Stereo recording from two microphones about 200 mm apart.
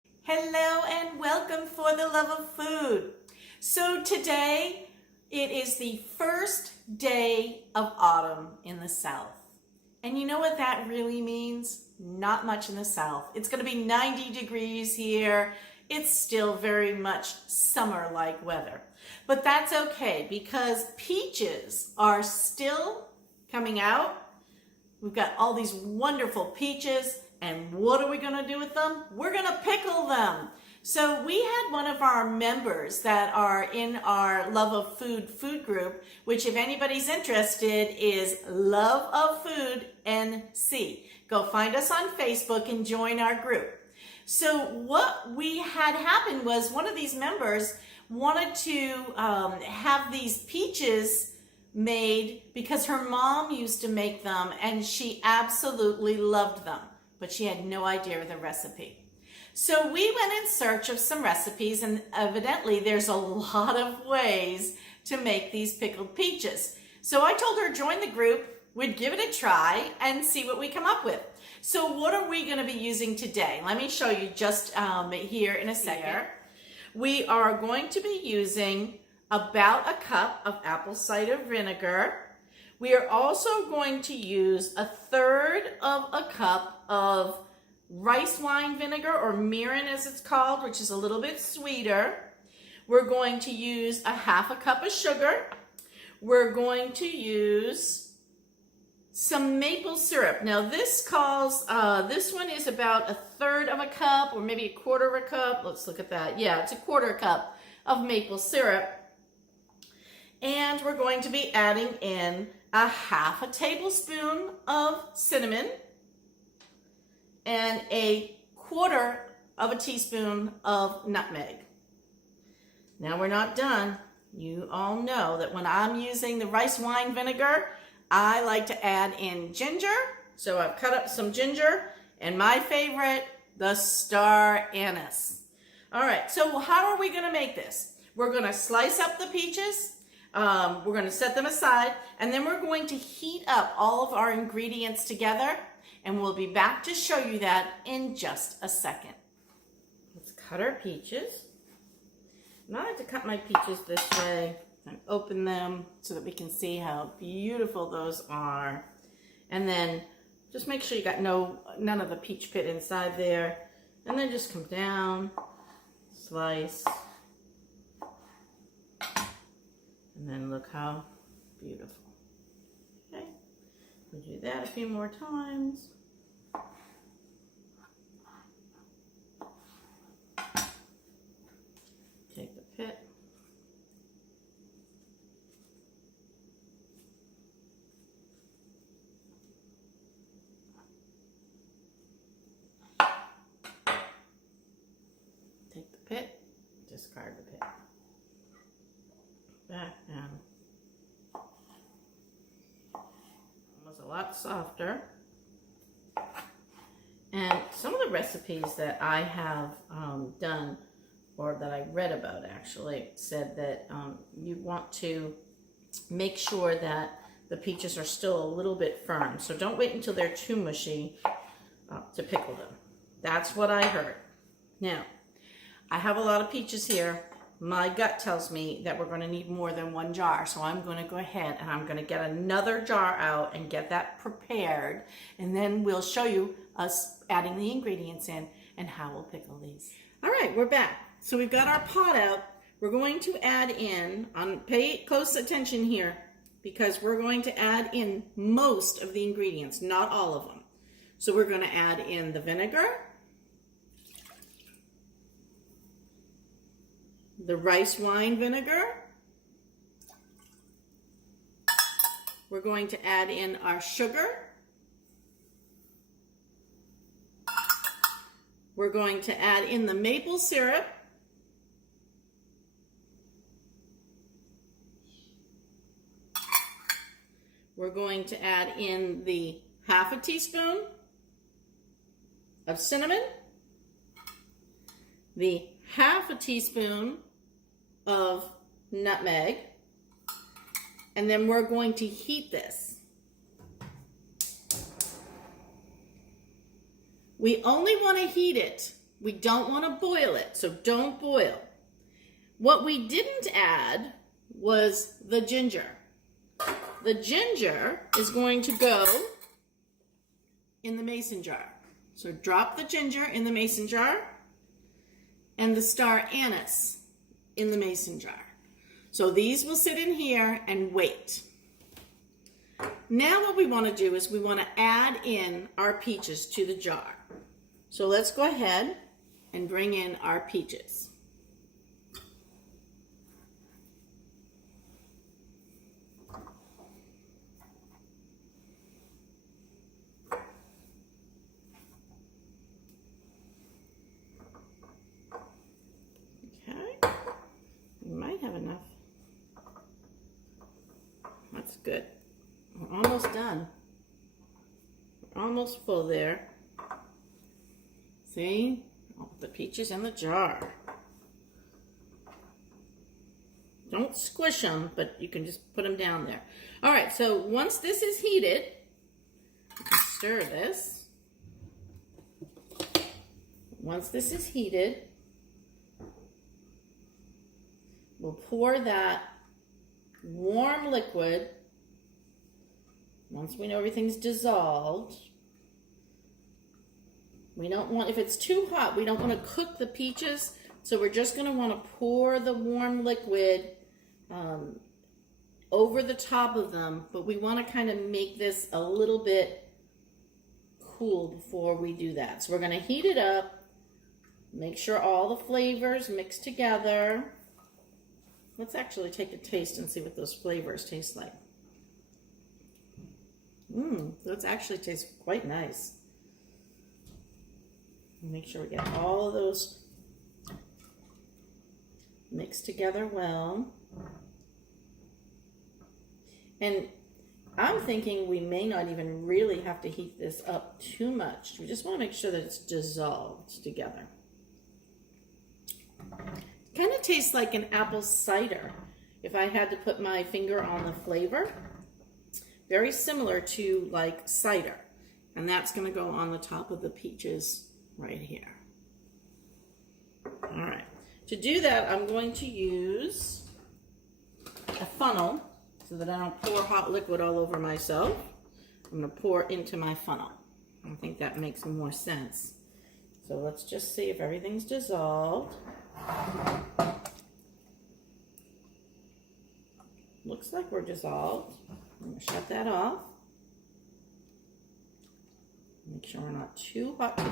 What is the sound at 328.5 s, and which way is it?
Speech, 15° left (ahead or behind).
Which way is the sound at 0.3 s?
Centre (ahead or behind).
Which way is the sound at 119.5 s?
Centre (ahead or behind).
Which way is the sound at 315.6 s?
35° left (ahead or behind).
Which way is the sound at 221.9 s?
Centre (ahead or behind).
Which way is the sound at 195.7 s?
Centre (ahead or behind).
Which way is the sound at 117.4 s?
Centre (ahead or behind).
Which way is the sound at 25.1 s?
Centre (ahead or behind).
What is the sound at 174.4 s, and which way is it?
Speech, centre (ahead or behind).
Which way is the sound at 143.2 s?
Centre (ahead or behind).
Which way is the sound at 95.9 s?
Centre (ahead or behind).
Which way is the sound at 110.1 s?
Centre (ahead or behind).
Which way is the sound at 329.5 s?
35° left (ahead or behind).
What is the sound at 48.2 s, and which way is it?
A woman's voice, centre (ahead or behind).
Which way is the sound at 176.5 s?
Centre (ahead or behind).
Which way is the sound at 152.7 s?
10° left (ahead or behind).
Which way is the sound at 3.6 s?
Centre (ahead or behind).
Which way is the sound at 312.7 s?
35° left (ahead or behind).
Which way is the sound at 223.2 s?
Centre (ahead or behind).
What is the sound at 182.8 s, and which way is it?
Cricket, 5° left (ahead or behind).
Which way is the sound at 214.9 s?
Centre (ahead or behind).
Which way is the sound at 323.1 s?
30° left (ahead or behind).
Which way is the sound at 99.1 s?
Centre (ahead or behind).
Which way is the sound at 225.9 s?
Centre (ahead or behind).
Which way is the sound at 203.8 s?
5° left (ahead or behind).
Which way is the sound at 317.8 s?
35° left (ahead or behind).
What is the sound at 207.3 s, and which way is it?
Speech, centre (ahead or behind).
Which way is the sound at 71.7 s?
Centre (ahead or behind).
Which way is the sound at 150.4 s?
5° left (ahead or behind).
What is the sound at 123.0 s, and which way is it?
A woman's voice, 5° left (ahead or behind).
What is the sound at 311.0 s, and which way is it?
Speech, 35° left (ahead or behind).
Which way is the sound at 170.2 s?
5° left (ahead or behind).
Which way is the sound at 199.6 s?
5° left (ahead or behind).